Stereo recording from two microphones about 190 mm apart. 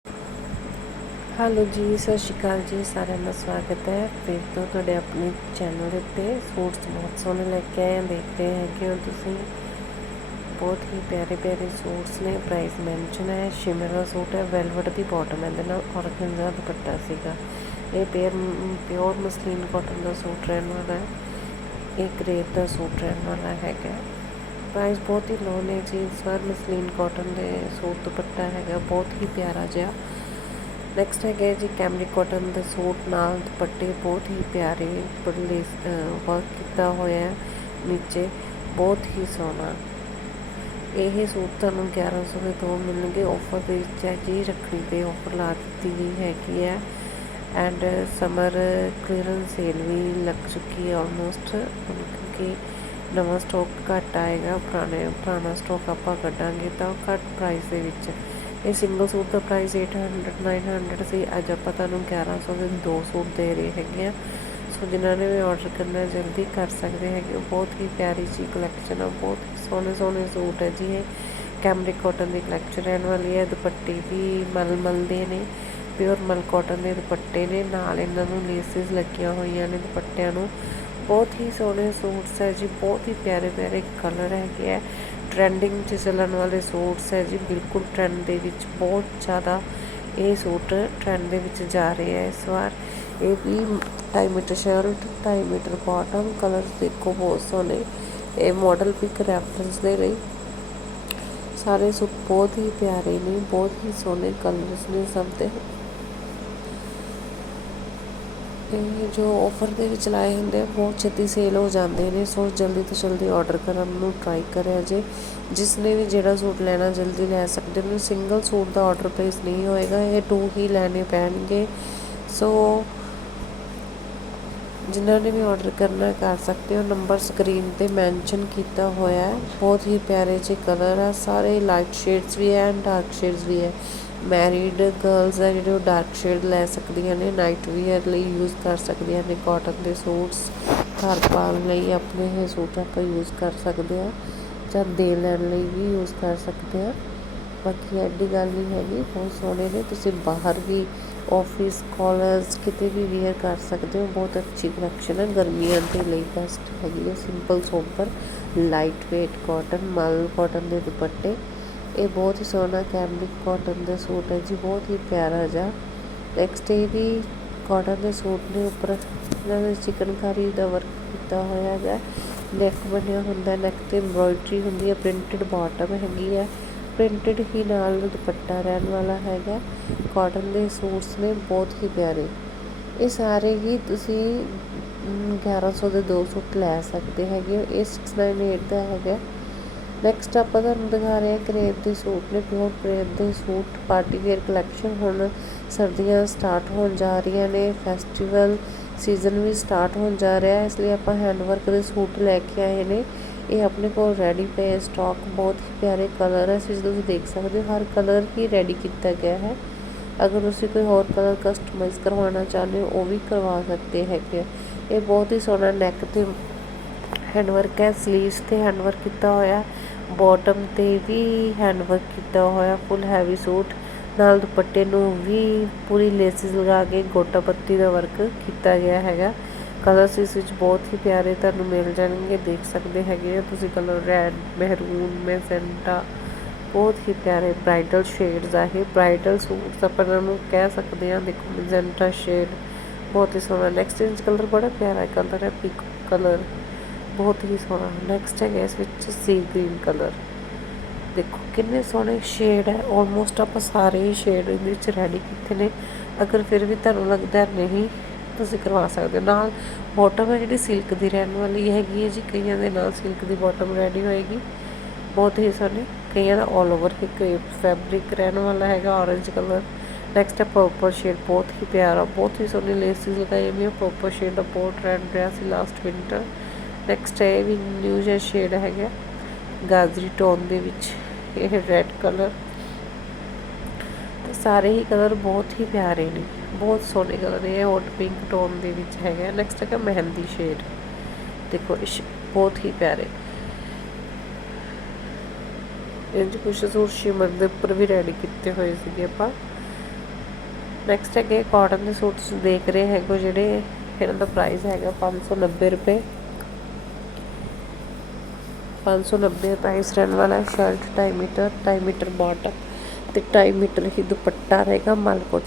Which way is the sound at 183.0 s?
20° left (ahead or behind).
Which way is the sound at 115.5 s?
15° left (ahead or behind).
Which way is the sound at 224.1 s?
15° left (ahead or behind).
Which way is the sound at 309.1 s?
30° left (ahead or behind).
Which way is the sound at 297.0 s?
20° left (ahead or behind).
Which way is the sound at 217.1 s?
15° left (ahead or behind).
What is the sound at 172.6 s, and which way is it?
Speech, 10° left (ahead or behind).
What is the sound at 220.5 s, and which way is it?
Speech, 15° left (ahead or behind).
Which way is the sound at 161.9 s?
15° left (ahead or behind).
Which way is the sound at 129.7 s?
25° left (ahead or behind).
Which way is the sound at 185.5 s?
20° left (ahead or behind).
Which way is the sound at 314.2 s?
10° right (ahead or behind).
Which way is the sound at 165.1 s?
15° left (ahead or behind).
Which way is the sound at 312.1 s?
35° left (ahead or behind).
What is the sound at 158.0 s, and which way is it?
Speech, 10° left (ahead or behind).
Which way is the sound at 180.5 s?
15° left (ahead or behind).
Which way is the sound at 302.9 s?
10° left (ahead or behind).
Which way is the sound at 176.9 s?
10° left (ahead or behind).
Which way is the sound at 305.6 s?
30° left (ahead or behind).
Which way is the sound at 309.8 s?
15° left (ahead or behind).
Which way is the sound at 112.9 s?
25° left (ahead or behind).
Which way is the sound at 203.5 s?
15° left (ahead or behind).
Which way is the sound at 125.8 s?
25° left (ahead or behind).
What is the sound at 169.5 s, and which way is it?
Speech, 15° left (ahead or behind).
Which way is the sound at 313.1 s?
10° left (ahead or behind).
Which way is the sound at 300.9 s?
10° left (ahead or behind).